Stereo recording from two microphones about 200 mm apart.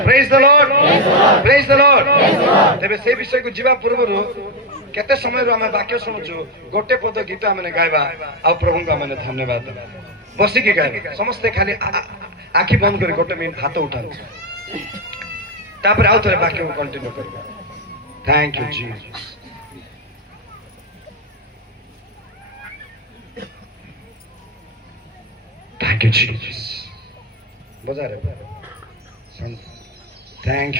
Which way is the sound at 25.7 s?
55° right (ahead or behind).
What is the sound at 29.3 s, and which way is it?
Speech, 55° right (ahead or behind).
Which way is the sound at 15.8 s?
55° right (ahead or behind).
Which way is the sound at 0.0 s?
50° right (ahead or behind).